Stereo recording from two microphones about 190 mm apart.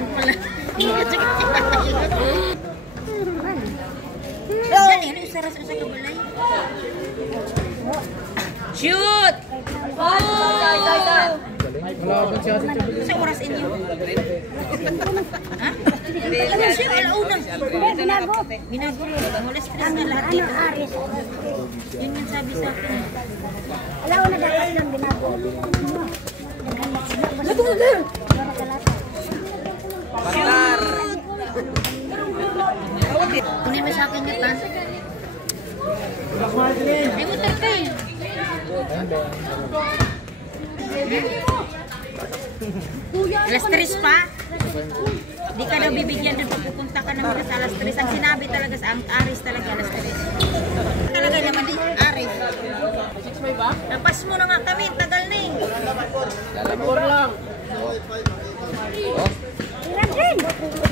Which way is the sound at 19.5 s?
65° right (ahead or behind).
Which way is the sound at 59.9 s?
40° right (ahead or behind).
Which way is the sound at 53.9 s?
65° right (ahead or behind).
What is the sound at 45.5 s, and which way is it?
A woman's voice, 70° right (ahead or behind).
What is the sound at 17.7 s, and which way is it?
Speech, 35° right (ahead or behind).